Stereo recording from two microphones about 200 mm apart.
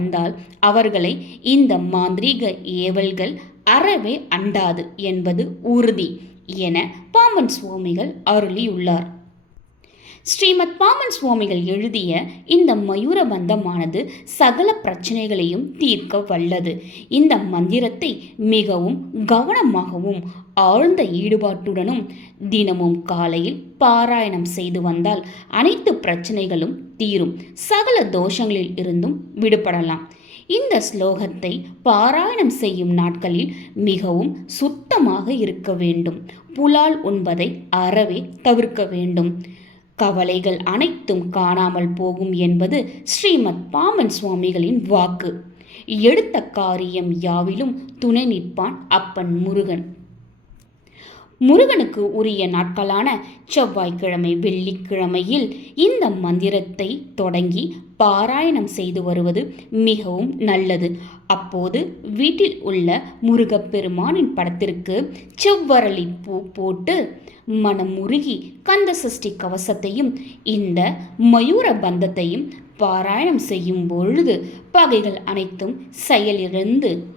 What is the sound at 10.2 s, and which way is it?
A woman's voice, 35° left (ahead or behind).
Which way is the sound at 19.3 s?
35° left (ahead or behind).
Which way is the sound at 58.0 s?
35° left (ahead or behind).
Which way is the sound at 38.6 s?
35° left (ahead or behind).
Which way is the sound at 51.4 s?
30° left (ahead or behind).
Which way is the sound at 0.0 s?
35° left (ahead or behind).